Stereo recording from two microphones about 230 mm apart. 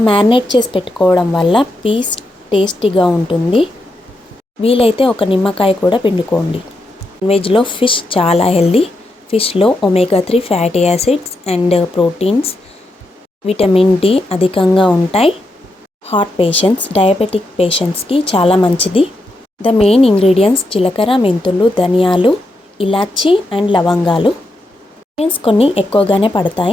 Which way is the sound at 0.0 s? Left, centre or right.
Left.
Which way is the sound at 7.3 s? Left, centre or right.
Left.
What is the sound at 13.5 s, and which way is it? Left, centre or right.
Speech, left.